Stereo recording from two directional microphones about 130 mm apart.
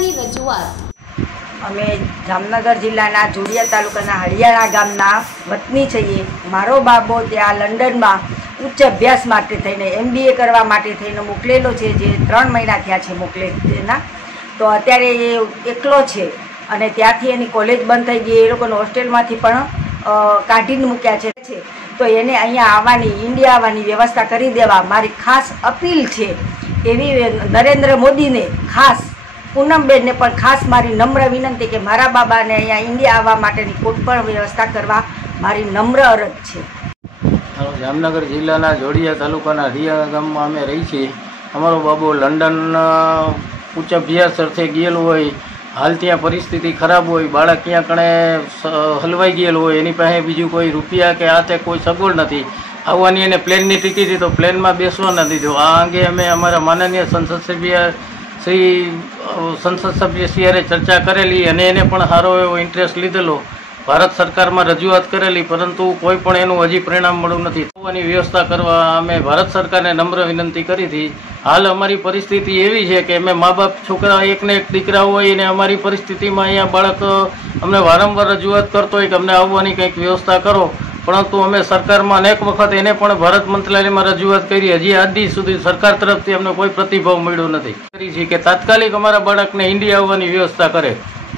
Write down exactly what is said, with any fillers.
રજૂઆત અમે જામનગર જિલ્લાના જોડિયાલ તાલુકાના હળિયાળા ગામના વતની છીએ। મારો બાબો ત્યાં લંડનમાં ઉચ્ચ અભ્યાસ માટે થઈને એમબીએ કરવા માટે થઈને મોકલેલો છે, જે ત્રણ મહિના થયા છે મોકલે તેના। તો અત્યારે એ એકલો છે અને ત્યાંથી એની કોલેજ બંધ થઈ ગઈ, એ લોકોને હોસ્ટેલમાંથી પણ કાઢીને મૂક્યા છે। તો એને અહીંયા આવવાની, ઇન્ડિયા આવવાની વ્યવસ્થા કરી દેવા મારી ખાસ અપીલ છે। એવી નરેન્દ્ર મોદીને ખાસ, પૂનમબેનને પણ ખાસ મારી નમ્ર વિનંતી કે મારા બાબાને અહીંયા ઇન્ડિયા આવવા માટેની કોઈ પણ વ્યવસ્થા કરવા મારી નમ્ર અરજ છે। જામનગર જિલ્લાના જોડિયા તાલુકાના હળિયાળા ગામમાં અમે રહી છીએ। અમારો બાબો લંડન ઉચ્ચ અભ્યાસ અર્થે ગયેલો હોય, હાલ ત્યાં પરિસ્થિતિ ખરાબ હોય, બાળક ક્યાં કણે હલવાઈ ગયેલું હોય, એની પાસે બીજું કોઈ રૂપિયા કે આ તે કોઈ સગવડ નથી। આવવાની એને પ્લેનની ટિકિટ તો પ્લેનમાં બેસવા નથી દીધો। આ અંગે અમે અમારા માનનીય સંસદ સભ્ય શ્રી સંસદ સભ્ય શ્રીએ ચર્ચા કરેલી અને એને પણ સારો એવો ઇન્ટરેસ્ટ લીધેલો, ભારત સરકારમાં રજૂઆત કરેલી, પરંતુ કોઈ પણ એનું હજી પરિણામ મળ્યું નથી। આવવાની વ્યવસ્થા કરવા અમે ભારત સરકારને નમ્ર વિનંતી કરી હતી। હાલ અમારી પરિસ્થિતિ એવી છે કે અમે મા બાપ છોકરા એકને એક દીકરા હોય ને અમારી પરિસ્થિતિમાં અહીંયા બાળક અમને વારંવાર રજૂઆત કરતો હોય કે અમને આવવાની કંઈક વ્યવસ્થા કરો, પરંતુ અમે સરકારમાં અનેક વખત એને પણ ભારત મંત્રાલયમાં રજૂઆત કરી, હજી આજ દી સુધી સરકાર તરફથી અમને કોઈ પ્રતિભાવ મળ્યો નથી। કરી છે કે તાત્કાલિક અમારા બાળકને ઇન્ડિયા આવવાની વ્યવસ્થા કરે।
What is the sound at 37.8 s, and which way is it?
A man's voice, 10° right (ahead or behind).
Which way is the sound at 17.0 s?
5° right (ahead or behind).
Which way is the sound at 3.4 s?
Centre (ahead or behind).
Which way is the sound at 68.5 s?
5° right (ahead or behind).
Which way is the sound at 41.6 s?
10° right (ahead or behind).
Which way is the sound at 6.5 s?
5° right (ahead or behind).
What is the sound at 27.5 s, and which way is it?
A man's voice, 5° right (ahead or behind).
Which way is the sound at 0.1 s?
25° left (ahead or behind).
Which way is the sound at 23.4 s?
10° right (ahead or behind).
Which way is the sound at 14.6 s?
5° right (ahead or behind).